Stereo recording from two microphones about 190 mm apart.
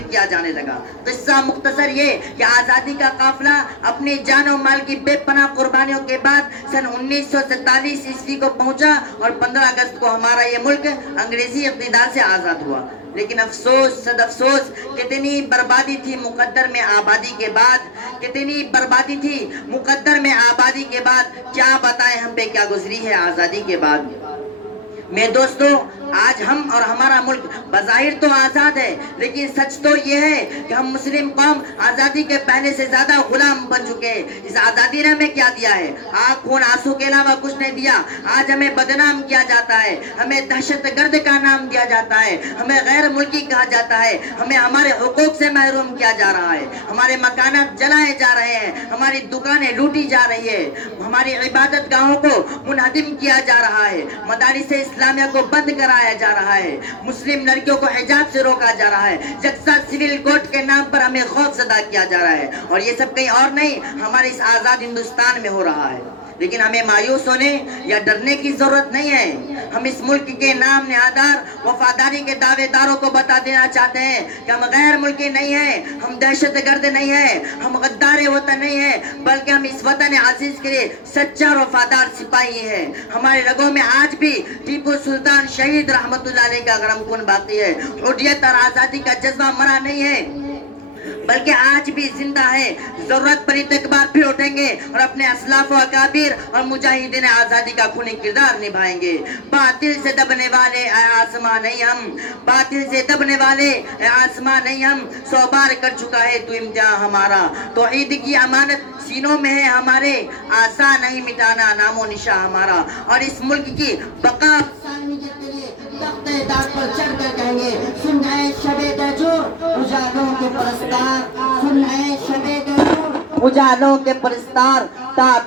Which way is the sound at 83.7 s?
55° left (ahead or behind).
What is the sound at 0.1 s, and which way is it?
Speech, 55° left (ahead or behind).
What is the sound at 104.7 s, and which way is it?
A man's voice, 55° left (ahead or behind).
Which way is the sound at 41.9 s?
55° left (ahead or behind).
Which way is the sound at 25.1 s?
55° left (ahead or behind).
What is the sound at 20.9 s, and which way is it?
A man's voice, 55° left (ahead or behind).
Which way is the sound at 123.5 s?
20° left (ahead or behind).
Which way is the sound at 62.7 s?
55° left (ahead or behind).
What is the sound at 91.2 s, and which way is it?
A woman's voice, 55° left (ahead or behind).